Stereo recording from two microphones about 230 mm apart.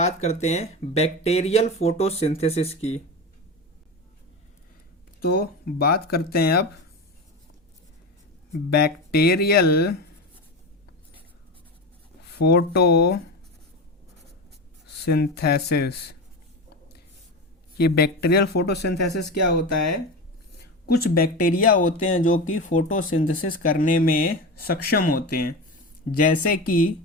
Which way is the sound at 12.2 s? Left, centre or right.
Left.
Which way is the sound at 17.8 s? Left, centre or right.
Left.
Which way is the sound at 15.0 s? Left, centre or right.
Left.